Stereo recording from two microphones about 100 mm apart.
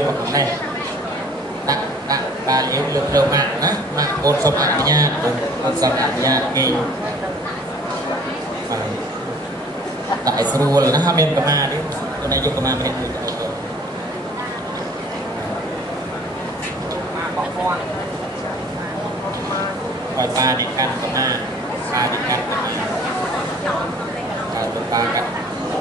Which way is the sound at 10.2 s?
40° right (ahead or behind).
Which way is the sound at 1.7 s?
35° right (ahead or behind).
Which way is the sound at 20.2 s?
35° right (ahead or behind).